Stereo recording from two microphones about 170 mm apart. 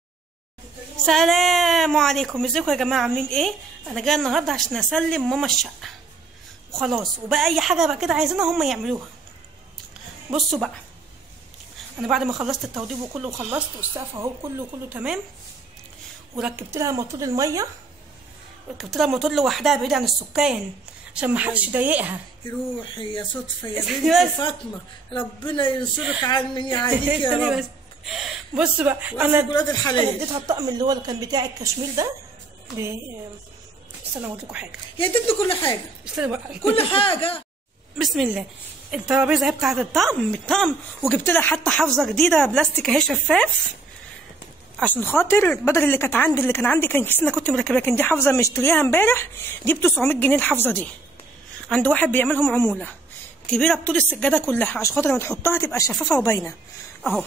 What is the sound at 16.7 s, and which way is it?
Speech, 20° right (ahead or behind).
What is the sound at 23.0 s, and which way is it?
Speech, 30° left (ahead or behind).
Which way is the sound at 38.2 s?
5° right (ahead or behind).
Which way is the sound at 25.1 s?
30° left (ahead or behind).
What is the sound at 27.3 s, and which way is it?
Speech, 5° right (ahead or behind).